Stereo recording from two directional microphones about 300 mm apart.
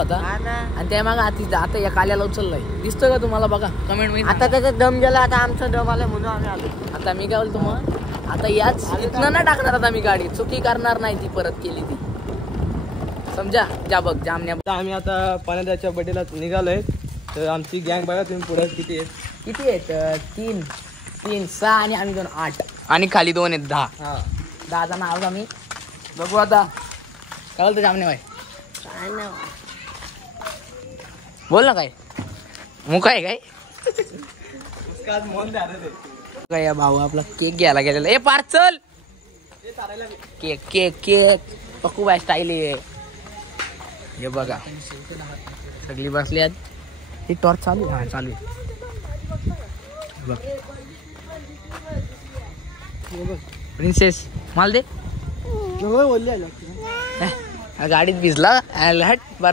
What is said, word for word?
आता आणि त्या मागे आता आता या काल्याला उचललाय दिसतोय का तुम्हाला बघा कमेंट मध्ये आता त्याचा दम गेला आता आमचा दम आला म्हणून आम्ही आलो आता मी काय बोलतो मग आता याच इथनं ना टाकणार आता मी गाडी चुकी करणार नाही ती परत केली ती समजा जा बघ जामण्या आम्ही आता पाण्याच्या बड्डेला निघालोय तर आमची गँग बघा तुम्ही पुढे किती आहेत किती आहेत तीन तीन सहा आणि आम्ही दोन आठ आणि खाली दोन आहेत दहा हा दहा जण आहोत आम्ही बघू आता काय बोलतो जामण्या भाई काय नाही बोल ना काय मुका आहे काय काय या भाऊ आपला केक घ्यायला गेलेला ए parcel cake cake cake पक्कू bye style आहे हे बघा सगळी बसली आहेत ही टॉर्च चालू हा चालू बघ प्रिन्सेस माल दे गाडीत भिजला हट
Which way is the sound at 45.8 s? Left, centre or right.
Centre.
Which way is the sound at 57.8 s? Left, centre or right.
Left.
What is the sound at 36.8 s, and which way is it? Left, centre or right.
Speech, centre.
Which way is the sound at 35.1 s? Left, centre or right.
Left.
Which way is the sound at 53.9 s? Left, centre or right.
Left.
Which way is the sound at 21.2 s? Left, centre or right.
Centre.